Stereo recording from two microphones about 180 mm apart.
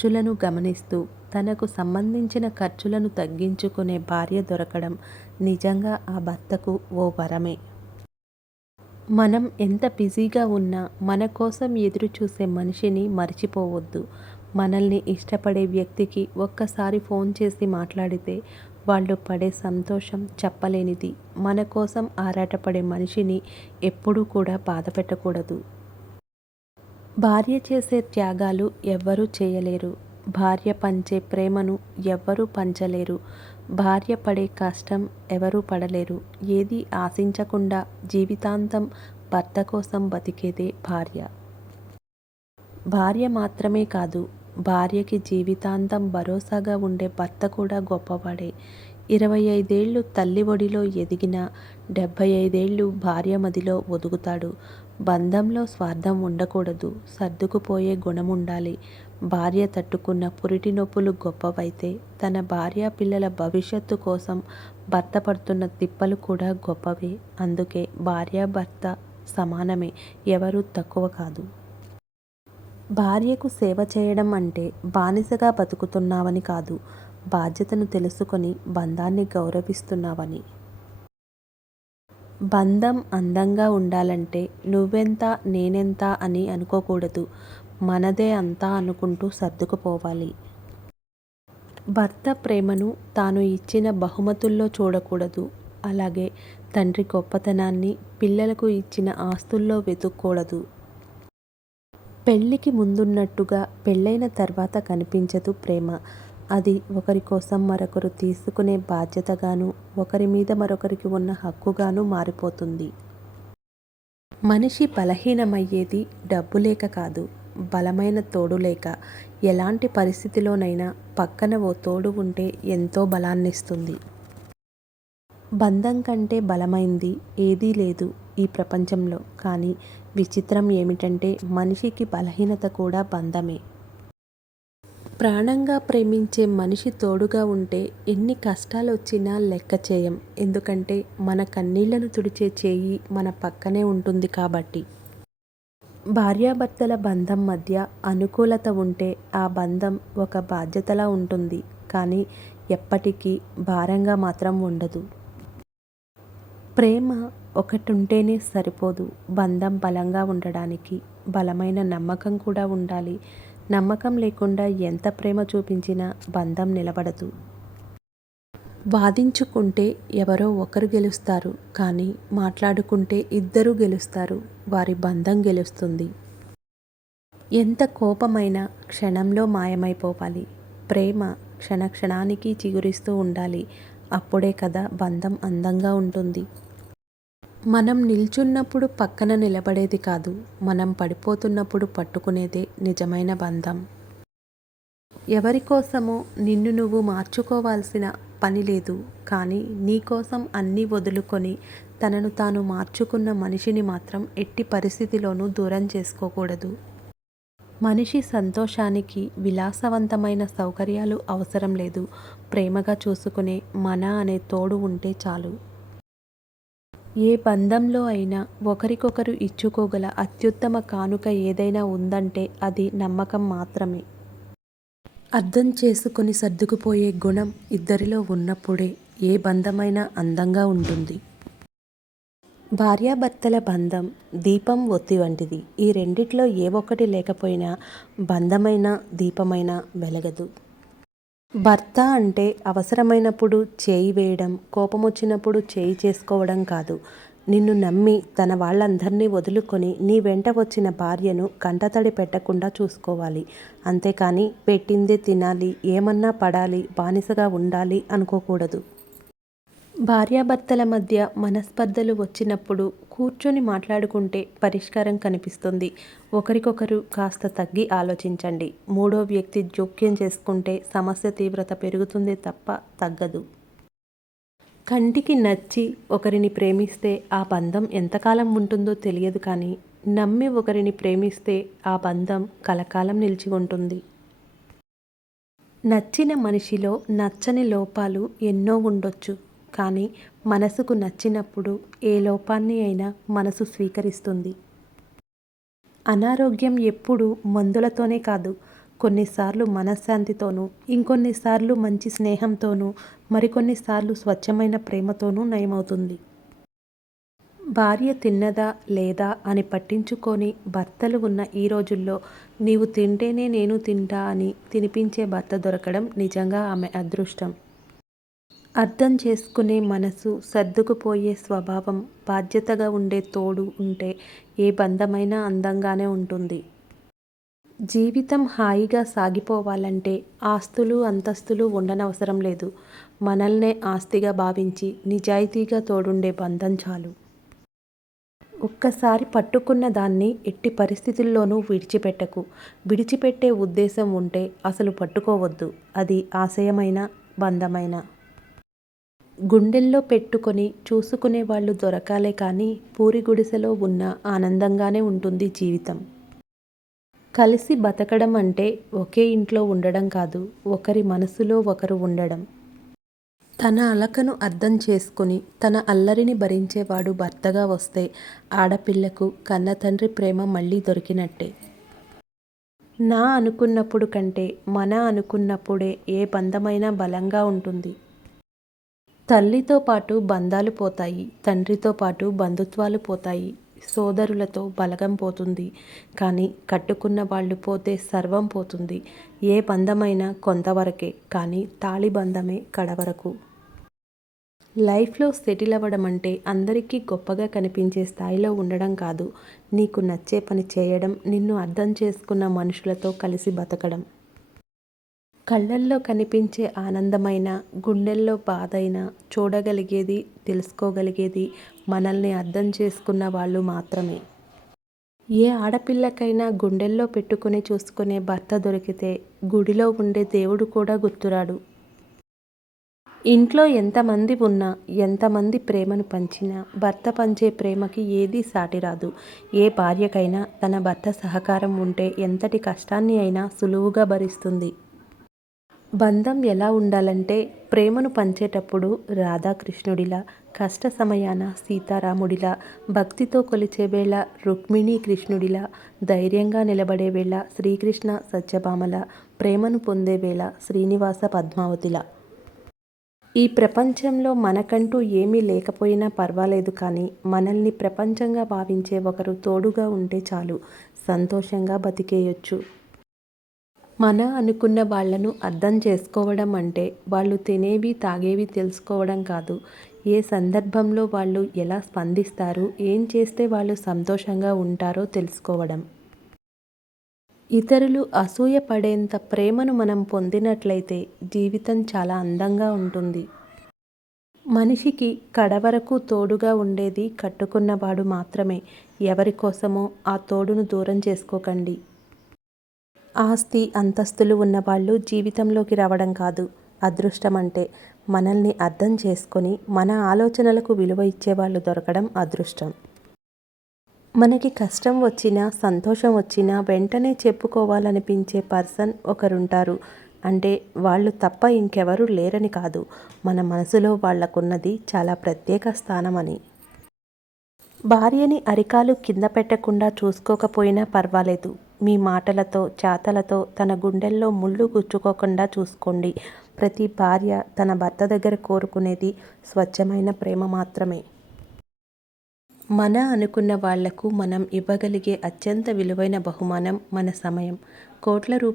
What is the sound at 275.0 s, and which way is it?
A woman's voice, 15° right (ahead or behind).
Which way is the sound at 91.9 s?
15° right (ahead or behind).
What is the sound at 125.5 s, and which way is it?
A woman's voice, 20° right (ahead or behind).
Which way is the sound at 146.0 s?
15° right (ahead or behind).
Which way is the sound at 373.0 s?
15° right (ahead or behind).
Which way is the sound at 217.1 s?
15° right (ahead or behind).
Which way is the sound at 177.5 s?
20° right (ahead or behind).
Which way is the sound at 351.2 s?
5° right (ahead or behind).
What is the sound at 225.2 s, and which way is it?
A woman's voice, 25° right (ahead or behind).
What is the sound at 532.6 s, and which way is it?
A woman's voice, 15° right (ahead or behind).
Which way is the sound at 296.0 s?
20° right (ahead or behind).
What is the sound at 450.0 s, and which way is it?
A woman's voice, 15° right (ahead or behind).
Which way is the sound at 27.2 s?
20° right (ahead or behind).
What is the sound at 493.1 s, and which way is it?
A woman's voice, 20° right (ahead or behind).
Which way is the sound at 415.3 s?
20° right (ahead or behind).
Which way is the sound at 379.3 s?
10° right (ahead or behind).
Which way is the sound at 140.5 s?
15° right (ahead or behind).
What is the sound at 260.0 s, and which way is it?
A woman's voice, 15° right (ahead or behind).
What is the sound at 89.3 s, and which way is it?
A woman's voice, 15° right (ahead or behind).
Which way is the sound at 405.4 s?
20° right (ahead or behind).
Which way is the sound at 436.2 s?
10° right (ahead or behind).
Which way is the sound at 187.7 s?
25° right (ahead or behind).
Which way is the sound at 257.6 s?
10° right (ahead or behind).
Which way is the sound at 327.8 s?
10° right (ahead or behind).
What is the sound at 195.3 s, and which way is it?
A woman's voice, 15° right (ahead or behind).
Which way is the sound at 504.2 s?
20° right (ahead or behind).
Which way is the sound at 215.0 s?
20° right (ahead or behind).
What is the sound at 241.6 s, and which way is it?
A woman's voice, 20° right (ahead or behind).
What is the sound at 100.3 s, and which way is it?
A woman's voice, 15° right (ahead or behind).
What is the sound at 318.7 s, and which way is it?
A woman's voice, 10° right (ahead or behind).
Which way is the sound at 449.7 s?
5° right (ahead or behind).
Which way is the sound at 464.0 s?
20° right (ahead or behind).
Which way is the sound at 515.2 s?
10° right (ahead or behind).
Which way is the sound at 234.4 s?
10° right (ahead or behind).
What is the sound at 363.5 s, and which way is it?
A woman's voice, 25° right (ahead or behind).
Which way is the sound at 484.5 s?
15° right (ahead or behind).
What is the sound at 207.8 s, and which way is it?
A woman's voice, 10° right (ahead or behind).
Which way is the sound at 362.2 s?
20° right (ahead or behind).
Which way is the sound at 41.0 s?
20° right (ahead or behind).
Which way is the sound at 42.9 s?
15° right (ahead or behind).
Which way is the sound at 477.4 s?
15° right (ahead or behind).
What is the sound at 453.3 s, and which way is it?
A woman's voice, 20° right (ahead or behind).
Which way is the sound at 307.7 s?
15° right (ahead or behind).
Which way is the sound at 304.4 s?
20° right (ahead or behind).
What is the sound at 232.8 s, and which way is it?
A woman's voice, 20° right (ahead or behind).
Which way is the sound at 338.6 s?
15° right (ahead or behind).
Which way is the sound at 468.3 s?
Centre (ahead or behind).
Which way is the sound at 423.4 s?
10° right (ahead or behind).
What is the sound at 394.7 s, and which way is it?
A woman's voice, 20° right (ahead or behind).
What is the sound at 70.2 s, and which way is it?
A woman's voice, 10° right (ahead or behind).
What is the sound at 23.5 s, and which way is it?
A woman's voice, 5° right (ahead or behind).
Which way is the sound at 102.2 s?
25° right (ahead or behind).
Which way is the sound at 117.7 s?
15° right (ahead or behind).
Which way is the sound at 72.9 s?
20° right (ahead or behind).